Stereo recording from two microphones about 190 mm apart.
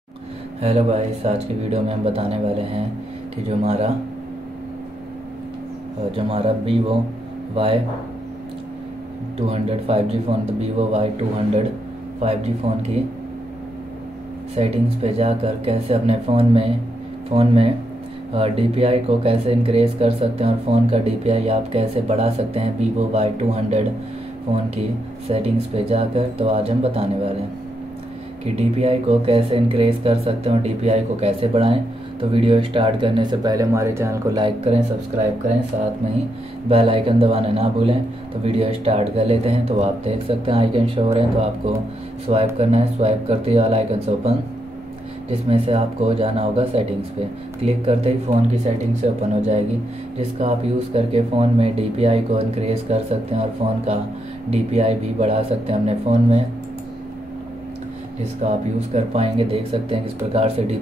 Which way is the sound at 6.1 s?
30° right (ahead or behind).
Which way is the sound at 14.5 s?
30° right (ahead or behind).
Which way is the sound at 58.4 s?
35° right (ahead or behind).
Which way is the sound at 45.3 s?
30° right (ahead or behind).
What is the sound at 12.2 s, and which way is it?
Speech, 35° right (ahead or behind).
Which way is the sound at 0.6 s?
35° right (ahead or behind).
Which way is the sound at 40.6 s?
30° right (ahead or behind).